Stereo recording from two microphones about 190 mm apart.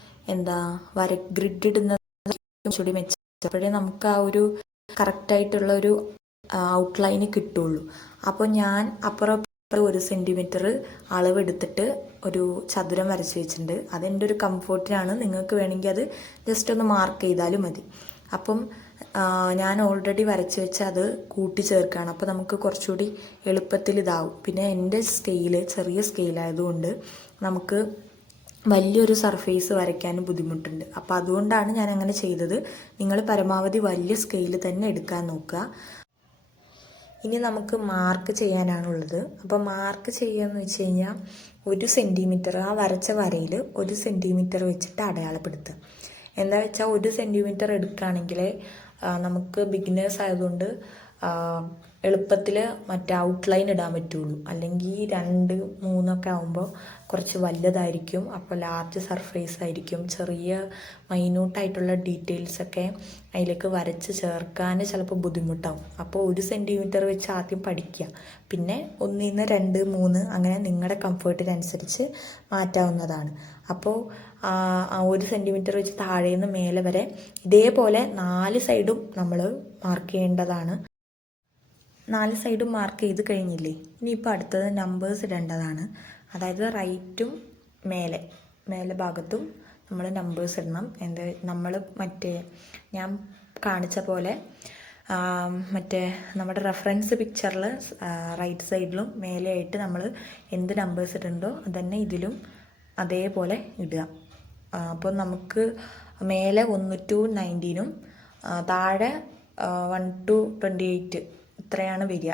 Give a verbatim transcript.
എന്താ വര ഗ്രിഡ് ഇടുന്നത് കുറച്ചുകൂടി മെച്ചപ്പോഴേ നമുക്ക് ആ ഒരു കറക്റ്റായിട്ടുള്ള ഒരു ഔട്ട്ലൈന് കിട്ടുള്ളൂ. അപ്പോൾ ഞാൻ അപ്പുറം ഒരു സെൻറ്റിമീറ്റർ അളവെടുത്തിട്ട് ഒരു ചതുരം വരച്ച് വെച്ചിട്ടുണ്ട്. അതെൻ്റെ ഒരു കംഫോർട്ടിനാണ്. നിങ്ങൾക്ക് വേണമെങ്കിൽ അത് ജസ്റ്റ് ഒന്ന് മാർക്ക് ചെയ്താലും മതി. അപ്പം ഞാൻ ഓൾറെഡി വരച്ച് വെച്ച് അത് കൂട്ടി ചേർക്കുകയാണ്. അപ്പോൾ നമുക്ക് കുറച്ചുകൂടി എളുപ്പത്തിൽ ഇതാവും. പിന്നെ എൻ്റെ സ്കെയില് ചെറിയ സ്കെയിലായതുകൊണ്ട് നമുക്ക് വലിയൊരു സർഫേസ് വരയ്ക്കാനും ബുദ്ധിമുട്ടുണ്ട്. അപ്പോൾ അതുകൊണ്ടാണ് ഞാൻ അങ്ങനെ ചെയ്തത്. നിങ്ങൾ പരമാവധി വലിയ സ്കെയിൽ തന്നെ എടുക്കാൻ നോക്കുക. ഇനി നമുക്ക് മാർക്ക് ചെയ്യാനാണുള്ളത്. അപ്പോൾ മാർക്ക് ചെയ്യുകയെന്ന് വെച്ച് കഴിഞ്ഞാൽ ഒരു സെൻറ്റിമീറ്റർ ആ വരച്ച വരയിൽ ഒരു സെൻറ്റിമീറ്റർ വെച്ചിട്ട് അടയാളപ്പെടുത്തുക. എന്താ വെച്ചാൽ ഒരു സെൻറ്റിമീറ്റർ എടുക്കുകയാണെങ്കിൽ നമുക്ക് ബിഗിനേഴ്സ് ആയതുകൊണ്ട് എളുപ്പത്തിൽ മറ്റേ ഔട്ട്ലൈൻ ഇടാൻ പറ്റുള്ളൂ. അല്ലെങ്കിൽ രണ്ട് മൂന്നൊക്കെ ആകുമ്പോൾ കുറച്ച് വലുതായിരിക്കും. അപ്പോൾ ലാർജ് സർഫേസ് ആയിരിക്കും. ചെറിയ മൈന്യൂട്ടായിട്ടുള്ള ഡീറ്റെയിൽസൊക്കെ അതിലേക്ക് വരച്ച് ചേർക്കാൻ ചിലപ്പോൾ ബുദ്ധിമുട്ടാവും. അപ്പോൾ ഒരു സെൻറ്റിമീറ്റർ വെച്ച് ആദ്യം പഠിക്കുക. പിന്നെ ഒന്നിൽ നിന്ന് രണ്ട് മൂന്ന് അങ്ങനെ നിങ്ങളുടെ കംഫേർട്ടിനനുസരിച്ച് മാറ്റാവുന്നതാണ്. അപ്പോൾ ഒരു സെൻറ്റിമീറ്റർ വെച്ച് താഴേന്ന് മേലെ വരെ ഇതേപോലെ നാല് സൈഡും നമ്മൾ മാർക്ക് ചെയ്യേണ്ടതാണ്. നാല് സൈഡും മാർക്ക് ചെയ്ത് കഴിഞ്ഞില്ലേ, ഇനിയിപ്പോൾ അടുത്തത് നമ്പേഴ്സ് ഇടേണ്ടതാണ്. അതായത് റൈറ്റും മേലെ മേലെ ഭാഗത്തും നമ്മൾ നമ്പേഴ്സ് ഇടണം. എന്താ നമ്മൾ മറ്റേ ഞാൻ കാണിച്ച പോലെ മറ്റേ നമ്മുടെ റെഫറൻസ് പിക്ചറിൽ റൈറ്റ് സൈഡിലും മേലെയായിട്ട് നമ്മൾ എന്ത് നമ്പേഴ്സ് ഇടുന്നുണ്ടോ അതന്നെ ഇതിലും അതേപോലെ ഇടുക. അപ്പോൾ നമുക്ക് മേലെ ഒന്ന് ടു നയൻറ്റീനും താഴെ വൺ ടു ട്വൻറ്റി എയ്റ്റ് ഇത്രയാണ് വരിക.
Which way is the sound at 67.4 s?
5° left (ahead or behind).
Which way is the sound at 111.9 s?
5° left (ahead or behind).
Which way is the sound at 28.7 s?
25° left (ahead or behind).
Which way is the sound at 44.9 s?
15° left (ahead or behind).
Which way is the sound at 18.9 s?
15° left (ahead or behind).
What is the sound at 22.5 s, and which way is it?
A woman's voice, 15° left (ahead or behind).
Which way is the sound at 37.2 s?
15° left (ahead or behind).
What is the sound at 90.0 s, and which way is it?
A woman's voice, 5° left (ahead or behind).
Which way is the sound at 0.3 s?
25° left (ahead or behind).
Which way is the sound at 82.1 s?
10° left (ahead or behind).